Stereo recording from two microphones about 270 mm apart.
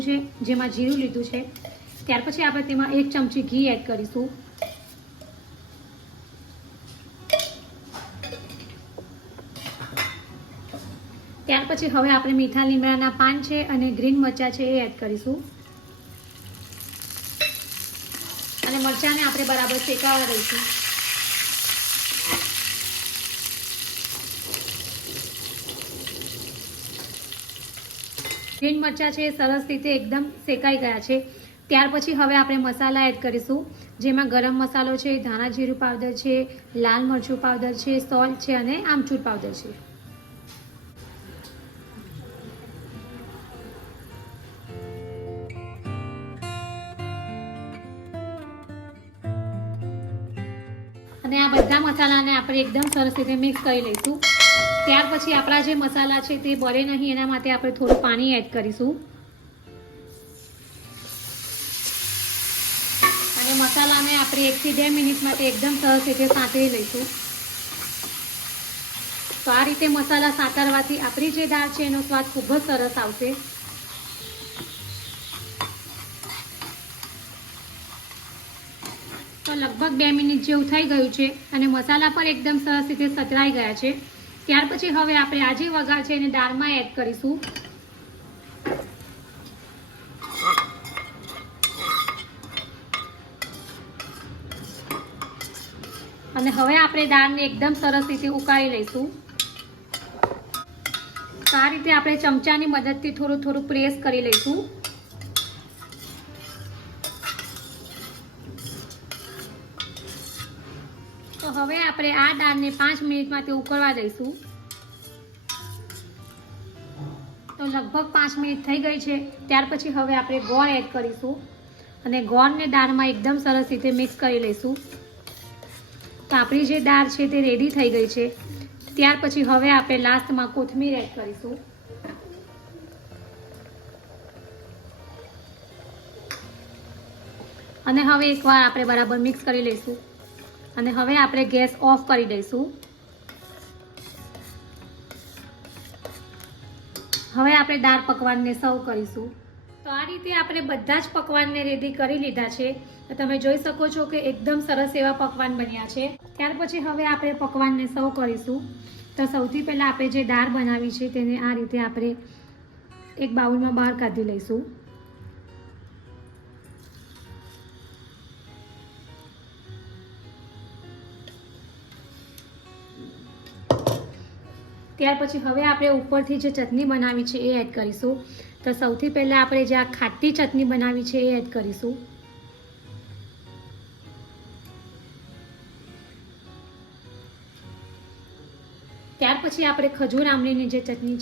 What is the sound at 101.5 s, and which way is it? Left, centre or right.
Speech, right.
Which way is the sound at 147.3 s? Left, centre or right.
Right.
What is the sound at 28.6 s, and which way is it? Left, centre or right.
A woman's voice, right.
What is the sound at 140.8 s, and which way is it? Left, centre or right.
A woman's voice, right.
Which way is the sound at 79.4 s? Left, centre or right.
Right.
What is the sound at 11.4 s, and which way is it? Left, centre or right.
A woman's voice, right.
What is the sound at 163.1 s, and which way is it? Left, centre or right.
A woman's voice, right.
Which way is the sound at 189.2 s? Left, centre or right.
Right.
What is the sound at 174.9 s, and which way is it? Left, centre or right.
A woman's voice, right.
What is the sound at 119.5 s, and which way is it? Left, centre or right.
A woman's voice, right.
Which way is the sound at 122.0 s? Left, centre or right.
Right.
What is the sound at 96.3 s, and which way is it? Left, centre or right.
Speech, right.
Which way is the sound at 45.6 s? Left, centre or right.
Centre.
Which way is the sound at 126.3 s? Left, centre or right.
Right.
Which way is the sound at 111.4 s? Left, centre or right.
Right.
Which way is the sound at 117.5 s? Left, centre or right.
Right.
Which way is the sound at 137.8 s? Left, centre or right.
Right.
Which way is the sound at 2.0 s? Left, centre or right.
Right.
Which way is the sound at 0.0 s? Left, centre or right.
Right.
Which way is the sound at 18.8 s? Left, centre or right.
Right.